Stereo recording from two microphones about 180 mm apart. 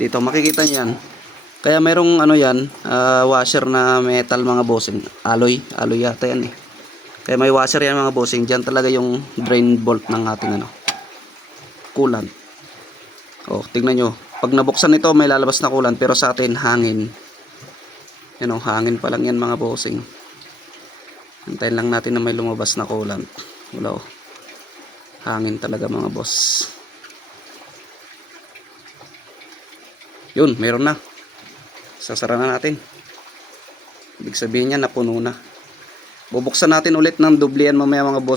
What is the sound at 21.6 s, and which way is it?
Speech, 20° left (ahead or behind).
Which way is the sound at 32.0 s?
20° left (ahead or behind).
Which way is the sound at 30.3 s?
25° left (ahead or behind).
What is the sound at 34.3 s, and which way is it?
Speech, 20° left (ahead or behind).